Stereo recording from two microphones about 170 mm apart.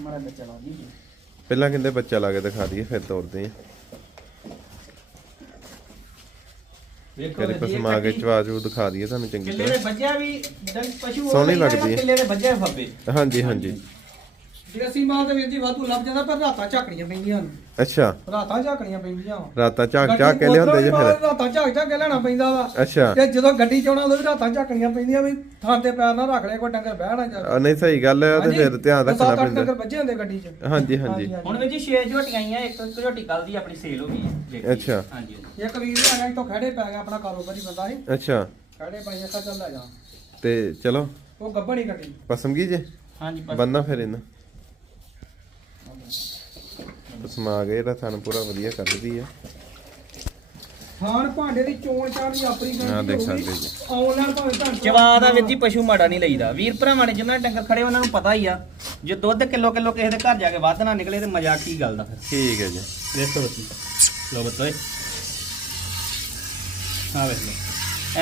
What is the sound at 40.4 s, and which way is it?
Speech, 5° right (ahead or behind).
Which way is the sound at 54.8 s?
90° right.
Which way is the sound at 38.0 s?
10° right (ahead or behind).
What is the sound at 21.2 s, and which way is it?
Speech, centre (ahead or behind).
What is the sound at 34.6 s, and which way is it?
Speech, 10° right (ahead or behind).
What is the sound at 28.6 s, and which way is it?
Speech, 15° right (ahead or behind).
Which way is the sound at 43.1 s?
Centre (ahead or behind).